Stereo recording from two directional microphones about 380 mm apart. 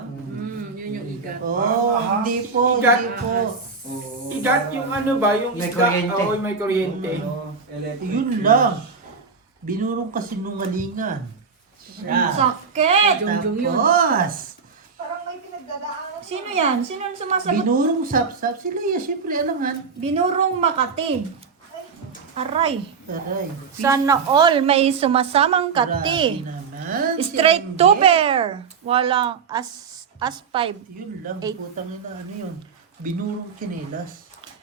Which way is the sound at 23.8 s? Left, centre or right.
Centre.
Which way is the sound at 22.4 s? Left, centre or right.
Centre.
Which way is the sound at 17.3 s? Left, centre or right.
Centre.